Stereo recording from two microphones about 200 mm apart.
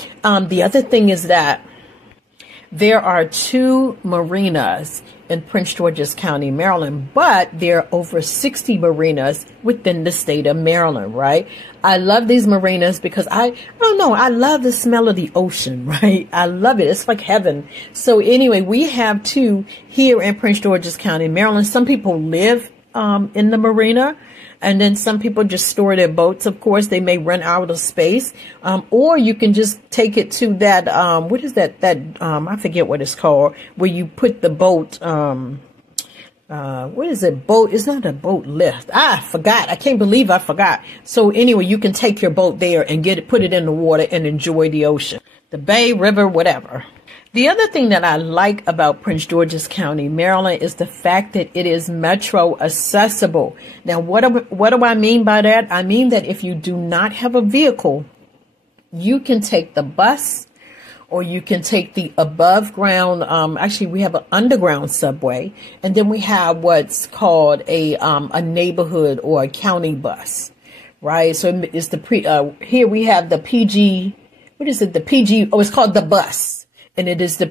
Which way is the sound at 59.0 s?
20° right (ahead or behind).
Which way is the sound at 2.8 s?
5° right (ahead or behind).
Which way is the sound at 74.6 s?
15° right (ahead or behind).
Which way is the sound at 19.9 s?
15° right (ahead or behind).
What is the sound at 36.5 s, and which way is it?
Speech, 10° right (ahead or behind).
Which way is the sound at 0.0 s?
15° right (ahead or behind).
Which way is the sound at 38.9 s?
10° right (ahead or behind).